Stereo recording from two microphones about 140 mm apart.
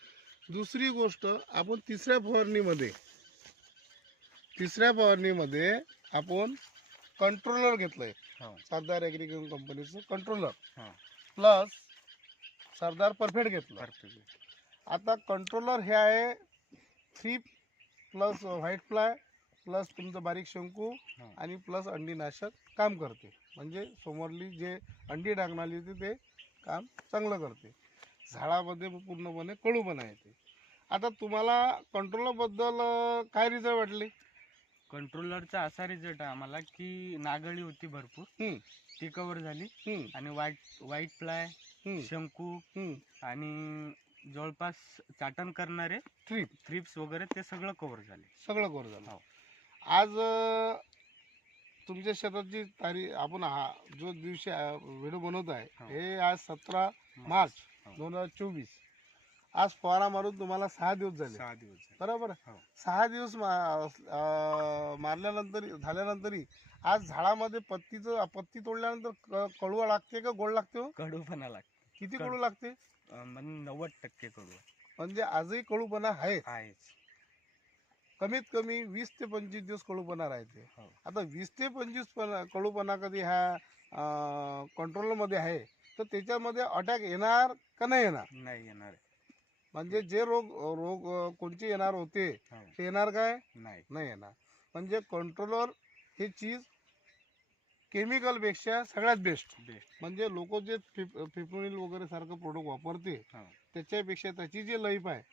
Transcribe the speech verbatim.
दुसरी गोष्ट, आपण तिसऱ्या फवारणीमध्ये तिसऱ्या फवारणीमध्ये आपण कंट्रोलर घेतलंय, सरदार ॲग्रिकल्चर कंपनीचं कंट्रोलर प्लस सरदार परफेक्ट घेतलं. आता कंट्रोलर हे आहे three plus white fly plus तुमचं बारीक शंकू आणि प्लस अंडीनाशक काम करते. म्हणजे समोरली जे अंडी टाकणारी होती ते काम चांगलं करते. झाडामध्ये पूर्णपणे कडूपणा येते. आता तुम्हाला कंट्रोलरबद्दल काय रिझल्ट वाटले? कंट्रोलरचा असा रिझल्ट आहे आम्हाला की नागळी होती भरपूर, ती कव्हर झाली आणि व्हाईट व्हाईट फ्लाय, शंकू आणि जवळपास चाटण करणारे थ्रिप थ्रिप्स वगैरे ते सगळं कव्हर झाले. सगळं कव्हर झालं. आज तुमच्या शेताची तारीख आपण हा जो दिवशी व्हिडिओ बनवत आहे हे आज सतरा मार्च दोन हजार चोवीस. आज फवारा मारून तुम्हाला सहा दिवस झाले. सहा दिवस बरोबर. सहा दिवस मारल्यानंतर झाल्यानंतरही आज झाडामध्ये पत्तीचं पत्ती तोडल्यानंतर कडू लागते का गोड लागते? कडूपणा लागते. किती कडू लागते? नव्वद टक्के कडू. म्हणजे आजही कडूपणा आहे. कमीत कमी वीस ते पंचवीस दिवस कडूपणा राहते. आता वीस ते पंचवीस कडूपणा कधी ह्या कंट्रोलर मध्ये आहे तर त्याच्यामध्ये अटॅक येणार का नाही येणार? नाही येणार. म्हणजे जे रोग रोग कोणते येणार होते ते येणार काय? नाही नाही येणार. म्हणजे कंट्रोलर हे चीज केमिकल पेक्षा सगळ्यात बेस्ट. म्हणजे लोक जे फिप्रोनिल वगैरे सारखं प्रोडक्ट वापरते त्याच्यापेक्षा त्याची जी लाईफ आहे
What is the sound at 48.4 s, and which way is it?
Speech, 15° right (ahead or behind).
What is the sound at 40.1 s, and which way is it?
Speech, 20° left (ahead or behind).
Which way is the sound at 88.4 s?
20° left (ahead or behind).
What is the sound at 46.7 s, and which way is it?
Speech, 25° left (ahead or behind).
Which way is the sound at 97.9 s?
10° right (ahead or behind).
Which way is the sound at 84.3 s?
20° right (ahead or behind).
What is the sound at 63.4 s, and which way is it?
Speech, 20° right (ahead or behind).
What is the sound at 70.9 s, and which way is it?
Speech, 20° left (ahead or behind).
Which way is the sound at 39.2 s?
25° left (ahead or behind).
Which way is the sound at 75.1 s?
20° right (ahead or behind).